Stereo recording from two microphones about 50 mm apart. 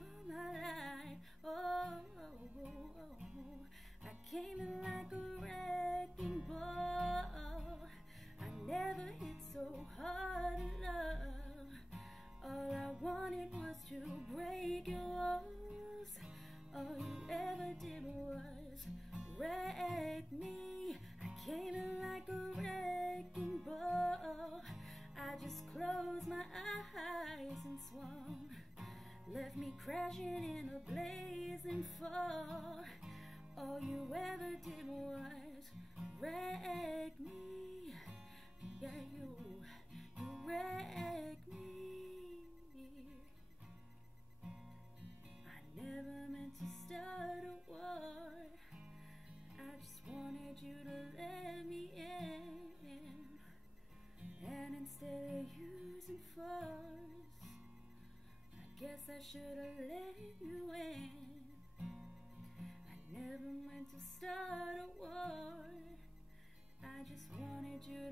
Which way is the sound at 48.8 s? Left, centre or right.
Centre.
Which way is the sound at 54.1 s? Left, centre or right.
Centre.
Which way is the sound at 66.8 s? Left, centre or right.
Centre.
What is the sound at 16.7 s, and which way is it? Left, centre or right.
Music, centre.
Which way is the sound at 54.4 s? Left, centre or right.
Centre.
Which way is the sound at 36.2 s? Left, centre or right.
Centre.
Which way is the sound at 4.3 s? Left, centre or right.
Centre.